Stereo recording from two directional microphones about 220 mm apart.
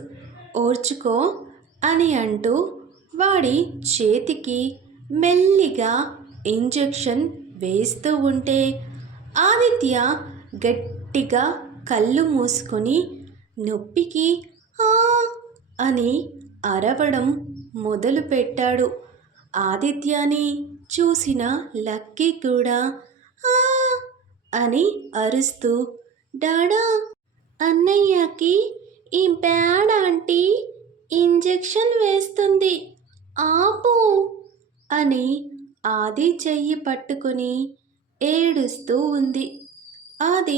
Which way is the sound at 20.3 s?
35° right (ahead or behind).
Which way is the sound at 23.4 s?
35° right (ahead or behind).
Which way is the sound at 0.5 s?
30° right (ahead or behind).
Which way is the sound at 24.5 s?
35° right (ahead or behind).